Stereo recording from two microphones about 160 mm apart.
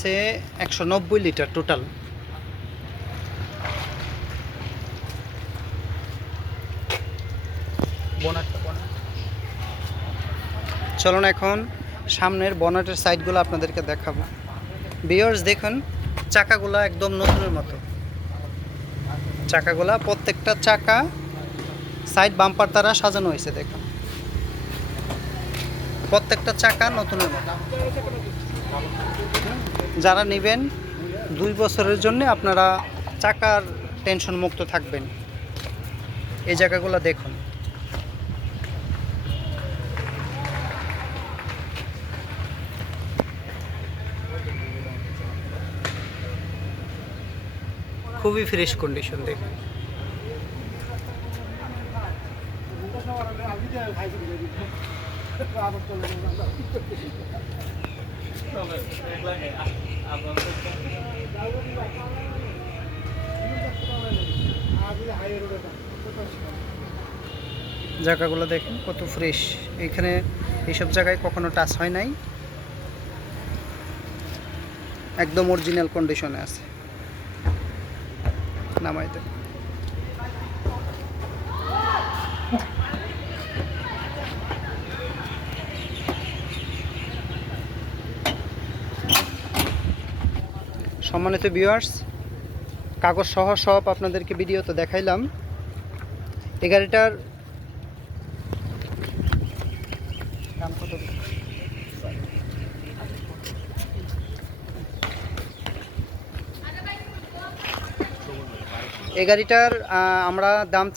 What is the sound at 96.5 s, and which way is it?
Speech, centre (ahead or behind).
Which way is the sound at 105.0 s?
30° left (ahead or behind).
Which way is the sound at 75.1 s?
Centre (ahead or behind).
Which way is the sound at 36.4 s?
Centre (ahead or behind).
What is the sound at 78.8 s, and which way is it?
Speech, centre (ahead or behind).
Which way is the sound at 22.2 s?
Centre (ahead or behind).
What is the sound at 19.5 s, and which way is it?
Speech, 5° right (ahead or behind).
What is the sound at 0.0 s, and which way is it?
Speech, centre (ahead or behind).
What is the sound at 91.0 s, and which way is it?
Speech, 5° right (ahead or behind).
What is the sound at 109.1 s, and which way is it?
Speech, 5° right (ahead or behind).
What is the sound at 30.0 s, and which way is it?
Speech, 5° right (ahead or behind).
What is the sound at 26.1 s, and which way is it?
Speech, 5° right (ahead or behind).